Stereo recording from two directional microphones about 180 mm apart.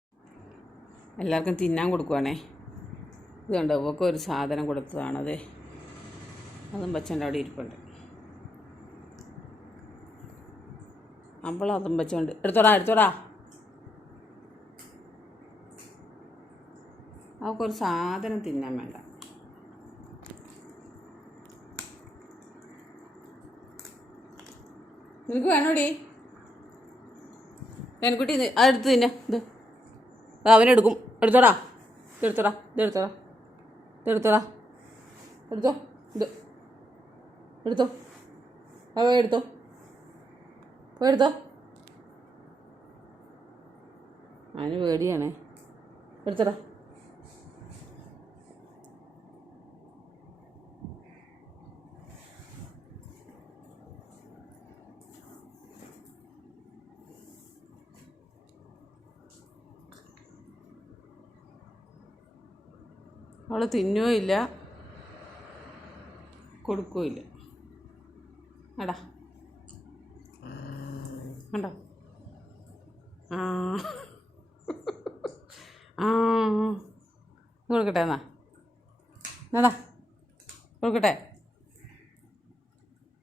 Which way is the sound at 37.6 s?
25° right (ahead or behind).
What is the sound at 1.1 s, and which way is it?
Speech, 5° left (ahead or behind).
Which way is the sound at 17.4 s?
Centre (ahead or behind).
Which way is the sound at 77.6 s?
5° right (ahead or behind).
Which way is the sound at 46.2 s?
30° right (ahead or behind).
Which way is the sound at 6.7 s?
5° left (ahead or behind).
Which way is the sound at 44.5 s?
25° right (ahead or behind).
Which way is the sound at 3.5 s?
5° left (ahead or behind).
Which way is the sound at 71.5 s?
5° left (ahead or behind).